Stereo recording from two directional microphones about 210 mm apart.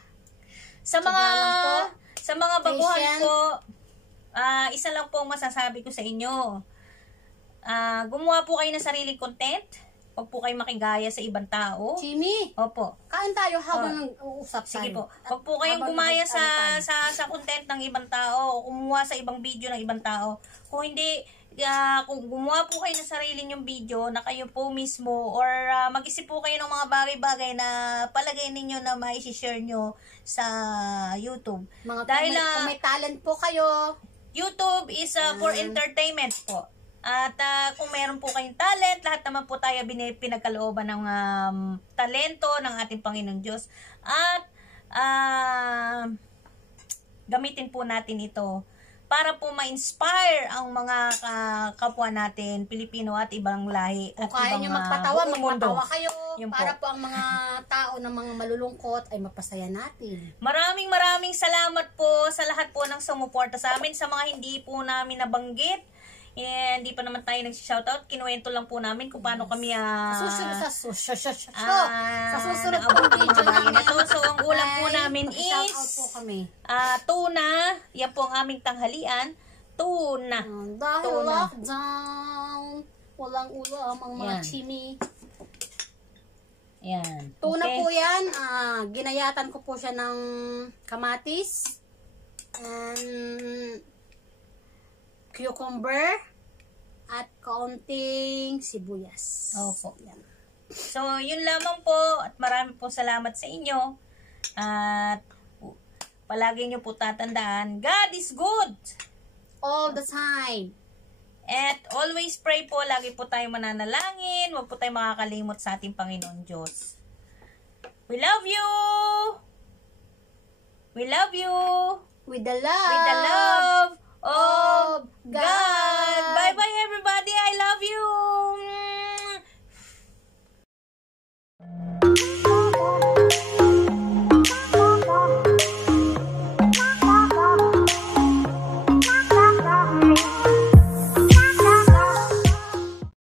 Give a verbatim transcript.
Sa mga sa mga baguhan po, uh, isa lang po ang masasabi ko sa inyo. Uh, gumawa po kayo ng sariling content. Huwag po kayo makigaya sa ibang tao. Chimi. Opo. Kain tayo habang nag-uusap tayo. Sige po. Huwag po kayong gumaya sa, sa sa content ng ibang tao o kumuha sa ibang video ng ibang tao. Kung hindi, uh, kung gumawa po kayo ng sarili nyong video na kayo po mismo or uh, mag-isip po kayo ng mga bagay-bagay na palagay ninyo na mai-share nyo sa YouTube. Mga Dahil kung may, uh, kung may talent po kayo, YouTube is uh, for um, entertainment po. At uh, kung meron po kayong talent, lahat naman po tayo pinagkalooban ng um, talento ng ating Panginoon Diyos. At uh, gamitin po natin ito para po ma-inspire ang mga uh, kapwa natin, Pilipino at ibang lahi. At kung kaya nyo magpatawa, uh, magpatawa kayo. Yun para po. po ang mga tao ng mga malulungkot ay mapasaya natin. Maraming maraming salamat po sa lahat po ng sumuporta sa amin, sa mga hindi po namin nabanggit. Eh, hindi pa naman tayo nag-shoutout. Kinuwento lang po namin kung paano kami uh, susunod sa susunod uh, sa susunod pang video namin ito. So, ang ulam po namin is po kami. Uh, tuna. Yan po ang aming tanghalian. Tuna. Uh, dahil tuna. Lockdown, walang ulam ang mga yan. Chimi. Yan. Tuna okay. po yan. Uh, ginayatan ko po siya ng kamatis. And cucumber at kaunting sibuyas. Opo. Yan. So, yun lamang po at marami po salamat sa inyo. At palagi nyo po tatandaan, God is good all the time. At always pray po, lagi po tayo mananalangin. Huwag po tayo makakalimot sa ating Panginoon Diyos. We love you! We love you! With the love! With the love! Oh God! Bye-bye everybody! I love you!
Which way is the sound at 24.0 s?
5° left (ahead or behind).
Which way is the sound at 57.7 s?
20° right (ahead or behind).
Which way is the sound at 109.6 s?
15° right (ahead or behind).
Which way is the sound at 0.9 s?
5° left (ahead or behind).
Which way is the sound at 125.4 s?
5° left (ahead or behind).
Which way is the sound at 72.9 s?
45° left (ahead or behind).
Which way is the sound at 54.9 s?
15° right (ahead or behind).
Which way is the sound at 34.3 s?
5° left (ahead or behind).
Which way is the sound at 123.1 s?
5° left (ahead or behind).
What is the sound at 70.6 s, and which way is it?
A woman's voice, 15° right (ahead or behind).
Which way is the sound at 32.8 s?
15° right (ahead or behind).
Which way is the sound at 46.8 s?
5° left (ahead or behind).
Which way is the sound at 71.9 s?
5° left (ahead or behind).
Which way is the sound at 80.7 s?
15° right (ahead or behind).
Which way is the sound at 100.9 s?
5° left (ahead or behind).